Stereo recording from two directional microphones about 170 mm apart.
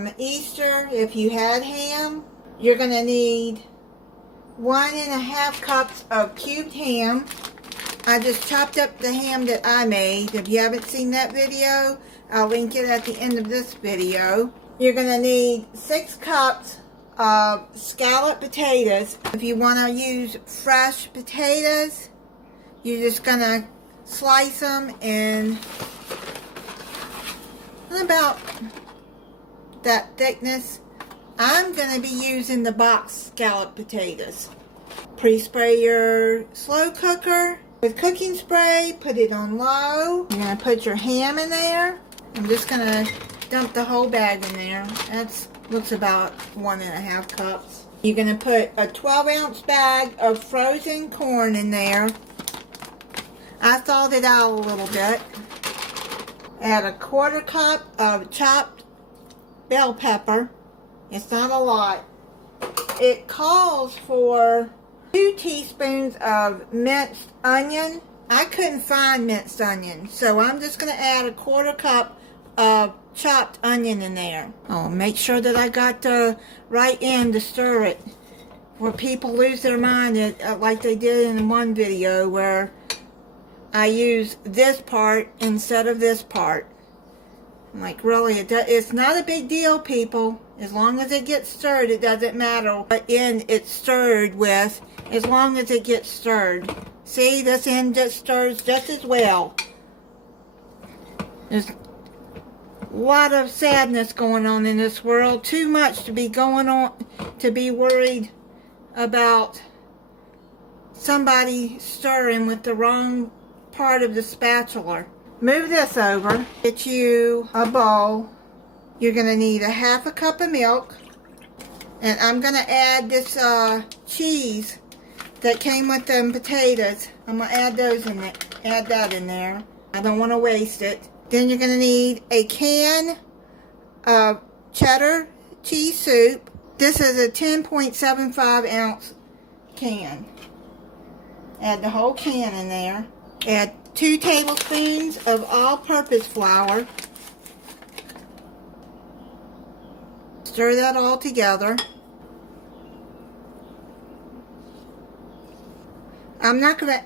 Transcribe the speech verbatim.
Easter, if you had ham, you're going to need one and a half cups of cubed ham. I just chopped up the ham that I made. If you haven't seen that video, I'll link it at the end of this video. You're going to need six cups of scalloped potatoes. If you want to use fresh potatoes, you're just going to slice them in about that thickness. I'm going to be using the box scalloped potatoes. Pre-spray your slow cooker with cooking spray. Put it on low. You're going to put your ham in there. I'm just going to dump the whole bag in there. That looks about one and a half cups. You're going to put a twelve ounce bag of frozen corn in there. I thawed it out a little bit. Add a quarter cup of chopped bell pepper. It's not a lot. It calls for two teaspoons of minced onion. I couldn't find minced onion, so I'm just going to add a quarter cup of chopped onion in there. Oh, make sure that I got the right end to stir it, where people lose their mind at, like they did in one video where I use this part instead of this part. I'm like, really, it does, it's not a big deal, people. As long as it gets stirred, it doesn't matter what end it's stirred with, as long as it gets stirred. See, this end just stirs just as well. There's a lot of sadness going on in this world. Too much to be going on, to be worried about somebody stirring with the wrong part of the spatula. Move this over. Get you a bowl. You're going to need a half a cup of milk. And I'm going to add this uh, cheese that came with them potatoes. I'm going to add those in there. Add that in there. I don't want to waste it. Then you're going to need a can of cheddar cheese soup. This is a ten point seven five ounce can. Add the whole can in there. Add two tablespoons of all-purpose flour. Stir that all together. I'm not going to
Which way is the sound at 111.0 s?
65° right (ahead or behind).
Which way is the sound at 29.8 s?
70° right (ahead or behind).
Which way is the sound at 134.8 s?
60° right (ahead or behind).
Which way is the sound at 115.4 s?
10° right (ahead or behind).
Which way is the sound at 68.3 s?
50° right (ahead or behind).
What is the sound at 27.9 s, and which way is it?
Speech, 65° right (ahead or behind).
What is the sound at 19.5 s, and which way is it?
Speech, 65° right (ahead or behind).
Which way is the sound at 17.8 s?
35° right (ahead or behind).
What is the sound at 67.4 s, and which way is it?
A woman's voice, 15° right (ahead or behind).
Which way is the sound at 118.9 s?
60° right (ahead or behind).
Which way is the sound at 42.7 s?
65° right (ahead or behind).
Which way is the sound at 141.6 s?
50° right (ahead or behind).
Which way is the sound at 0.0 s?
40° right (ahead or behind).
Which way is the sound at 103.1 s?
65° right (ahead or behind).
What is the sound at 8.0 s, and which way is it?
Speech, 60° right (ahead or behind).